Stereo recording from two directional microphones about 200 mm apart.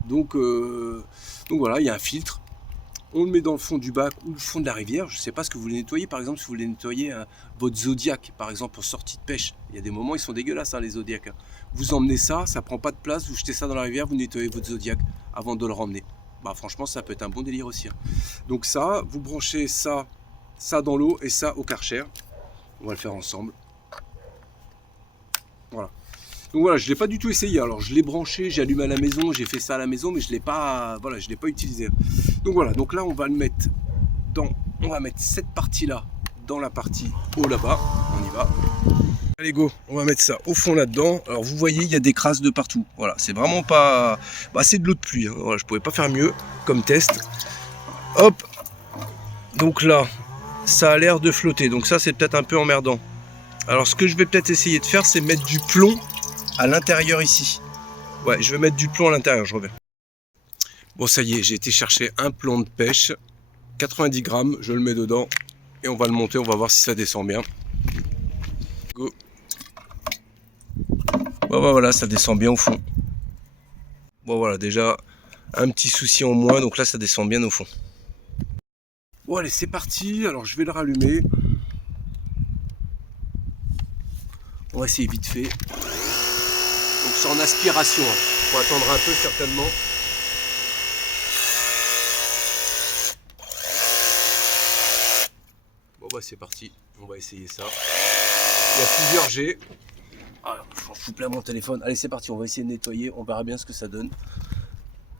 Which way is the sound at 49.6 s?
10° right (ahead or behind).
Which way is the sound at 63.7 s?
5° left (ahead or behind).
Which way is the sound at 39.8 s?
20° right (ahead or behind).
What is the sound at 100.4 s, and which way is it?
Speech, 10° right (ahead or behind).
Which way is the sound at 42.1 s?
Centre (ahead or behind).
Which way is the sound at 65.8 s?
10° left (ahead or behind).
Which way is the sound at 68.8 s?
Centre (ahead or behind).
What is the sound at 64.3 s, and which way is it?
Speech, 20° left (ahead or behind).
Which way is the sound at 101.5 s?
20° right (ahead or behind).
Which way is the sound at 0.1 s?
Centre (ahead or behind).